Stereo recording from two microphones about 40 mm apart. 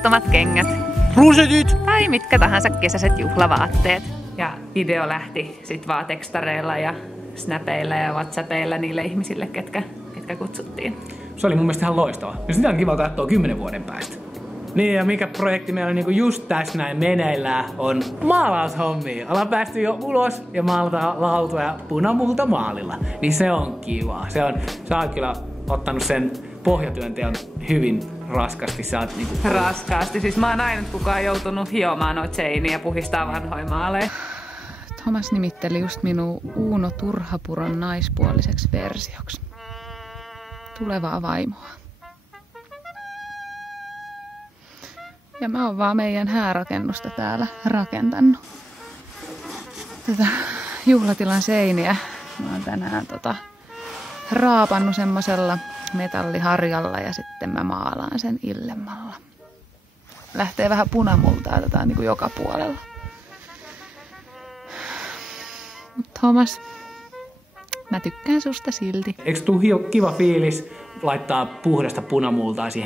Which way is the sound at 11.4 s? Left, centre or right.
Right.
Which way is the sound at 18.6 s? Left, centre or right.
Centre.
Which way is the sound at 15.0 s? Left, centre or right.
Right.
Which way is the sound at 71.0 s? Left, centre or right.
Right.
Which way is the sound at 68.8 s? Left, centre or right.
Right.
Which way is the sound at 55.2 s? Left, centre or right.
Centre.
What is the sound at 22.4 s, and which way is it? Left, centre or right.
Speech, right.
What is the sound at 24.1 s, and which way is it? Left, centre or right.
Speech, centre.